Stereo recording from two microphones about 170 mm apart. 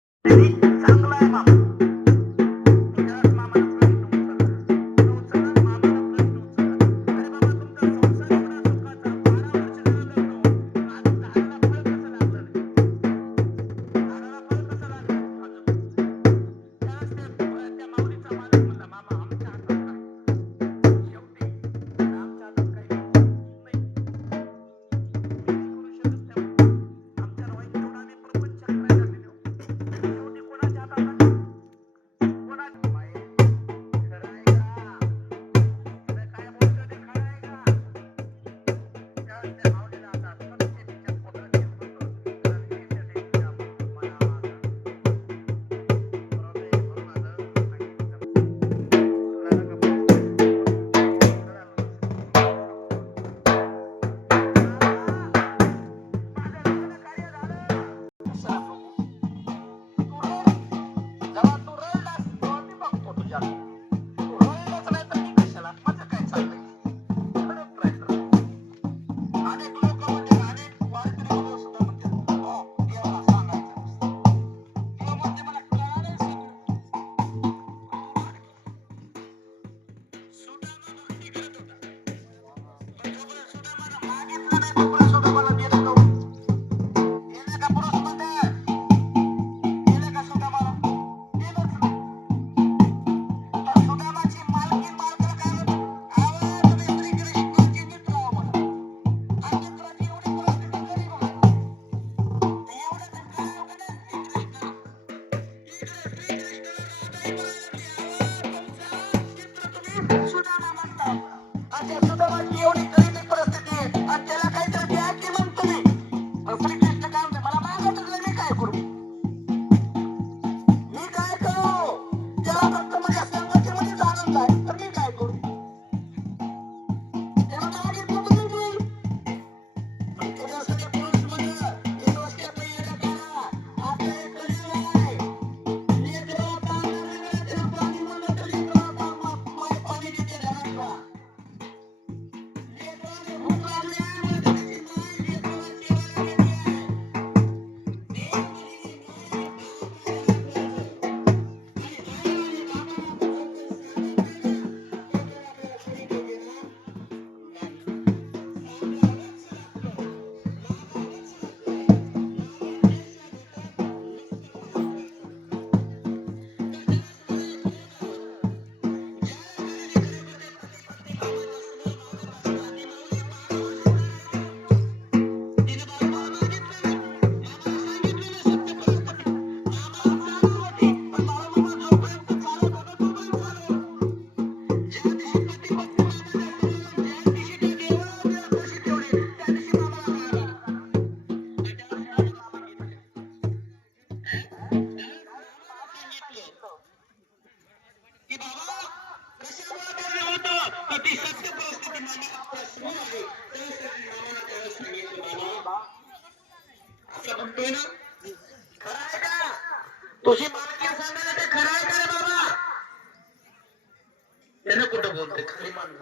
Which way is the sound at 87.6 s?
25° right (ahead or behind).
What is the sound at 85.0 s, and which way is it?
Music, 35° right (ahead or behind).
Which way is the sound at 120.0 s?
10° right (ahead or behind).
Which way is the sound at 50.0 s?
25° left (ahead or behind).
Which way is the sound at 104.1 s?
90° right.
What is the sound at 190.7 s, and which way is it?
Music, 25° right (ahead or behind).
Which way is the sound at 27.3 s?
5° left (ahead or behind).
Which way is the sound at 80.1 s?
90° right.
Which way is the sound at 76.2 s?
30° right (ahead or behind).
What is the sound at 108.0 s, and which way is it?
Music, 75° right (ahead or behind).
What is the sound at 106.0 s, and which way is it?
Music, 90° right.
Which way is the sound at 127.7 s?
30° right (ahead or behind).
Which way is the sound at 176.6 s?
35° right (ahead or behind).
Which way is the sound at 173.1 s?
40° right (ahead or behind).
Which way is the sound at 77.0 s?
60° right (ahead or behind).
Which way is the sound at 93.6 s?
15° right (ahead or behind).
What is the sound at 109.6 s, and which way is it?
Music, 85° right.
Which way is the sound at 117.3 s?
10° right (ahead or behind).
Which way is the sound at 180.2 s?
15° right (ahead or behind).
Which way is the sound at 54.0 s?
20° left (ahead or behind).